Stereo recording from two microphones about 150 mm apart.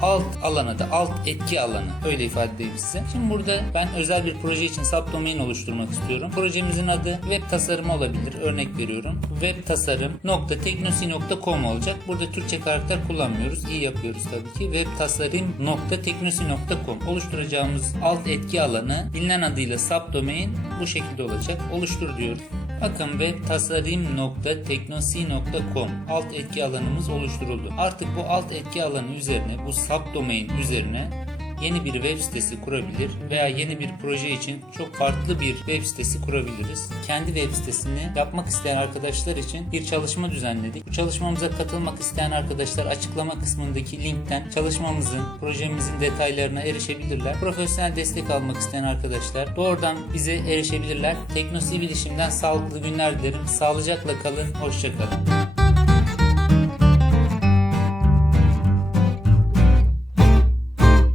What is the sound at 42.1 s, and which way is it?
Speech, 55° left (ahead or behind).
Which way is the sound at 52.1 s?
40° left (ahead or behind).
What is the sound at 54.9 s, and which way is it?
Music, centre (ahead or behind).